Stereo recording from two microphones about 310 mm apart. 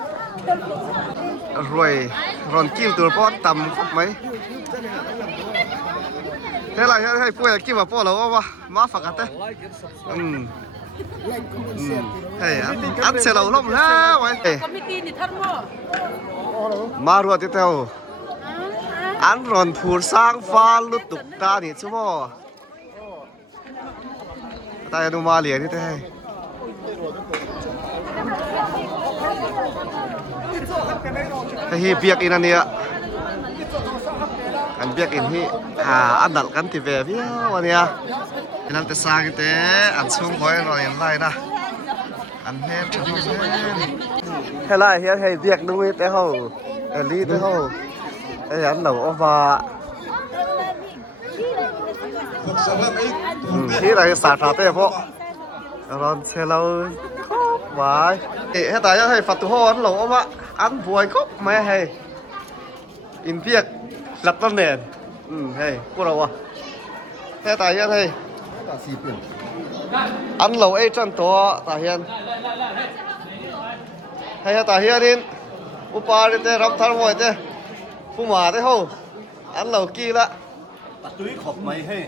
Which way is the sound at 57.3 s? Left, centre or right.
Centre.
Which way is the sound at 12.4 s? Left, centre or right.
Centre.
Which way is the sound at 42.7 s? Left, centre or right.
Centre.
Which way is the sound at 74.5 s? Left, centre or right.
Centre.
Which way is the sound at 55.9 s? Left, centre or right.
Centre.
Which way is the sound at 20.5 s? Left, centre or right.
Centre.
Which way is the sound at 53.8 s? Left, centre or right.
Centre.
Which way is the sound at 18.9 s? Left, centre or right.
Centre.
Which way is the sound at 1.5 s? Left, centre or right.
Centre.